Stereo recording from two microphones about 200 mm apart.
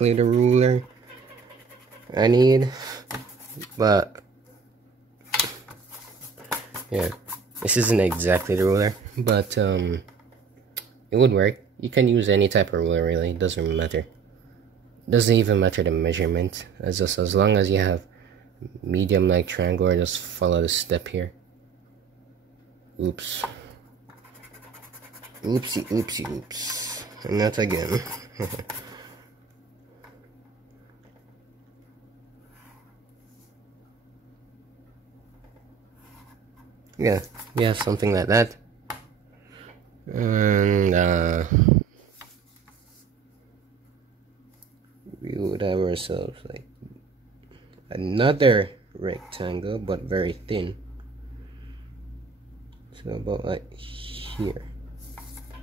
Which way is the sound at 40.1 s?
40° right (ahead or behind).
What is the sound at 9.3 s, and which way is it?
Speech, 60° right (ahead or behind).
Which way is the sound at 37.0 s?
15° right (ahead or behind).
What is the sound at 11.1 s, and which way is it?
Speech, 65° right (ahead or behind).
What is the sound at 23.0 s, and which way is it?
Speech, 70° right (ahead or behind).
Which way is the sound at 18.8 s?
70° right (ahead or behind).